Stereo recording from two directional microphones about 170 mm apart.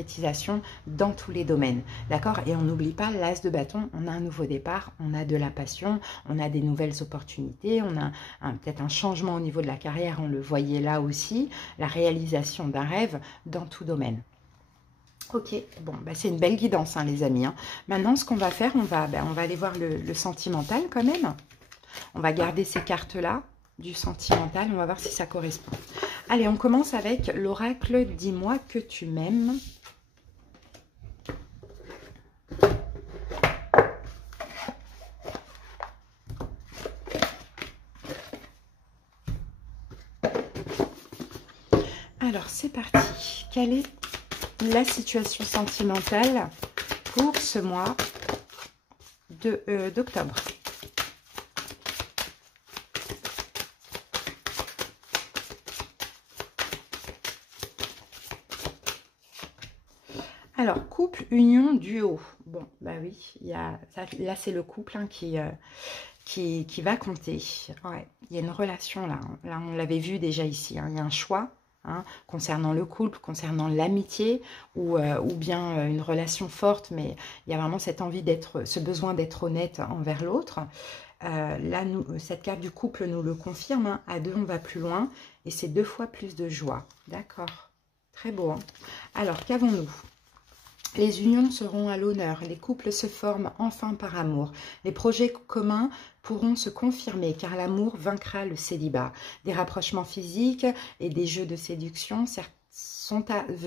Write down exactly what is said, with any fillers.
dans tous les domaines, d'accord? Et on n'oublie pas l'as de bâton, on a un nouveau départ, on a de la passion, on a des nouvelles opportunités, on a peut-être un changement au niveau de la carrière, on le voyait là aussi, la réalisation d'un rêve dans tout domaine. Ok, bon, bah c'est une belle guidance, hein, les amis. Hein. Maintenant, ce qu'on va faire, on va, bah, on va aller voir le, le sentimental quand même. On va garder ces cartes-là du sentimental, on va voir si ça correspond. Allez, on commence avec l'oracle « Dis-moi que tu m'aimes ». Alors, c'est parti. Quelle est la situation sentimentale pour ce mois de, euh, d'octobre? Alors, couple, union, duo. Bon, bah oui, il y a, ça, là, c'est le couple hein, qui... Euh, qui, qui va compter. Ouais, il y a une relation là. Là, on l'avait vu déjà ici. Hein, il y a un choix. Hein, concernant le couple, concernant l'amitié ou, euh, ou bien euh, une relation forte, mais il y a vraiment cette envie d'être, ce besoin d'être honnête envers l'autre. Euh, là, nous, cette carte du couple nous le confirme. Hein, à deux, on va plus loin et c'est deux fois plus de joie. D'accord, très beau. Hein. Alors, qu'avons-nous? Les unions seront à l'honneur, les couples se forment enfin par amour. Les projets communs pourront se confirmer car l'amour vaincra le célibat. Des rapprochements physiques et des jeux de séduction sont à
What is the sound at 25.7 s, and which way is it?
Speech, 15° left (ahead or behind).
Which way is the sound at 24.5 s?
40° left (ahead or behind).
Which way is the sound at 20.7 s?
15° left (ahead or behind).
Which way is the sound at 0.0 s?
5° left (ahead or behind).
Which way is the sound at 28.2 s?
20° left (ahead or behind).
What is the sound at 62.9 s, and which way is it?
Speech, 10° right (ahead or behind).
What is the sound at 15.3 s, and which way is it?
Speech, 15° right (ahead or behind).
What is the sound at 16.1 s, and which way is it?
A woman's voice, centre (ahead or behind).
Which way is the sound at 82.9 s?
20° left (ahead or behind).